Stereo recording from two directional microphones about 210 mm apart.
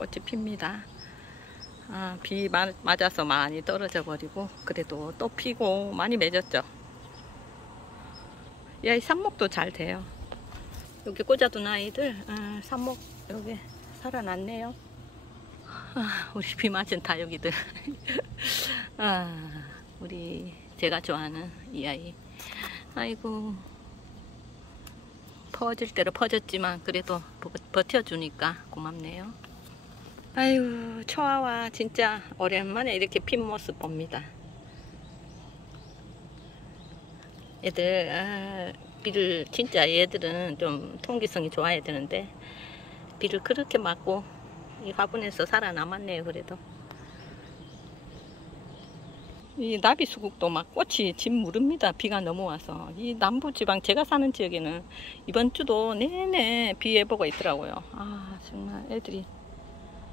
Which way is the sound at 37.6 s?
Centre (ahead or behind).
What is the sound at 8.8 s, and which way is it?
Speech, 5° right (ahead or behind).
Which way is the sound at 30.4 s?
5° right (ahead or behind).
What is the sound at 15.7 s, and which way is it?
Speech, 10° right (ahead or behind).